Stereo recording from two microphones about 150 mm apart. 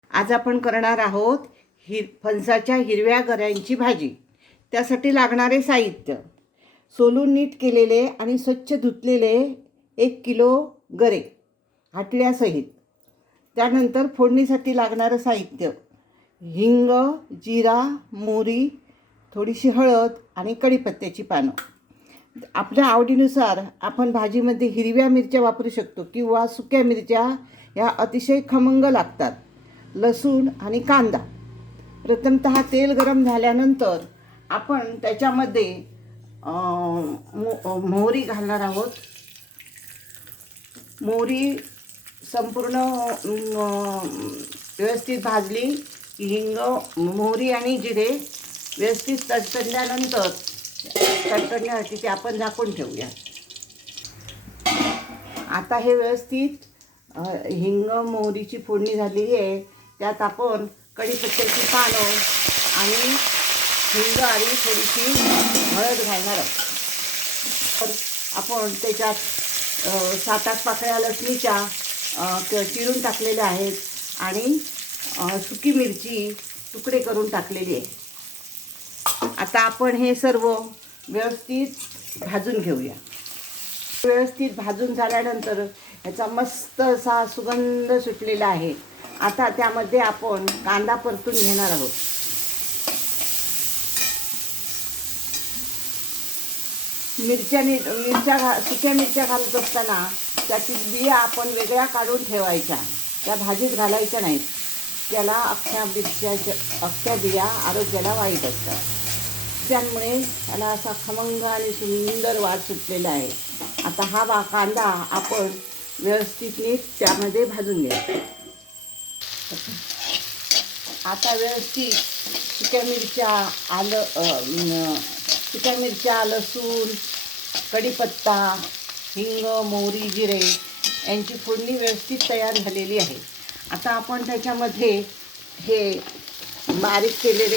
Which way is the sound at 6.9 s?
20° right (ahead or behind).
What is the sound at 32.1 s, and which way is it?
A woman's voice, 35° right (ahead or behind).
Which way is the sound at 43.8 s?
15° right (ahead or behind).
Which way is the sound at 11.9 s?
25° right (ahead or behind).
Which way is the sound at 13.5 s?
30° right (ahead or behind).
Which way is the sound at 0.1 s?
Centre (ahead or behind).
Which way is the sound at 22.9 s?
20° right (ahead or behind).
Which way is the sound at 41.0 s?
Centre (ahead or behind).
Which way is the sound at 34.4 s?
15° left (ahead or behind).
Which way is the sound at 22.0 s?
20° right (ahead or behind).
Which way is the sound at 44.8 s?
5° right (ahead or behind).